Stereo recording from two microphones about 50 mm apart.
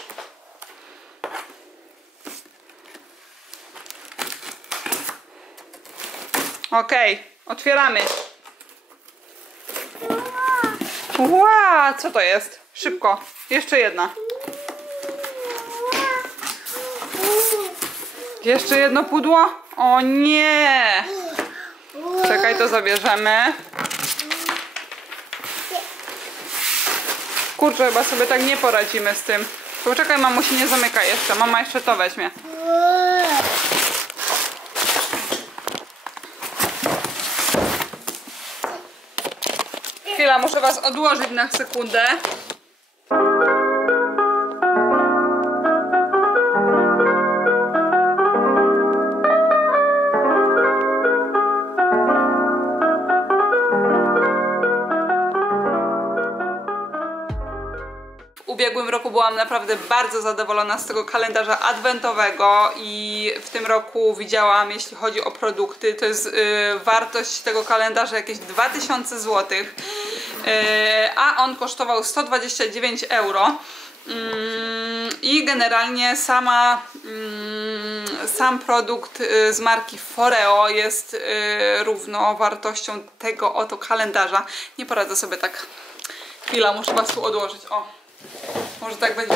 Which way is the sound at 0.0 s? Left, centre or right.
Centre.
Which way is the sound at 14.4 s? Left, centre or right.
Centre.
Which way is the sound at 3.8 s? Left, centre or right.
Centre.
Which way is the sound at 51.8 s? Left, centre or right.
Centre.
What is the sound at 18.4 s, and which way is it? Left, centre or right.
Speech, centre.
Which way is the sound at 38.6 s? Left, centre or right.
Centre.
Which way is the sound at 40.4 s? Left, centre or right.
Centre.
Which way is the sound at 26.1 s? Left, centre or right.
Centre.